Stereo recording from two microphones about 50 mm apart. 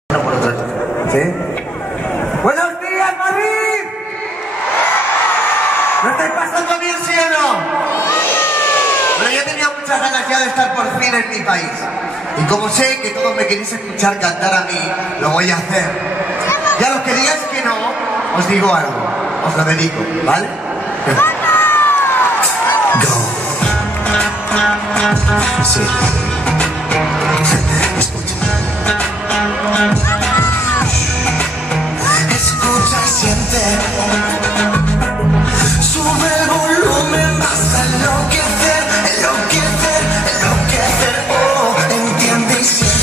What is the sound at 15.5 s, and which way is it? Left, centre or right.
A man's voice, centre.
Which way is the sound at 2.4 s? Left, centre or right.
Centre.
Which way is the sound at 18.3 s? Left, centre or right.
Centre.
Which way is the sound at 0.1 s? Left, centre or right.
Centre.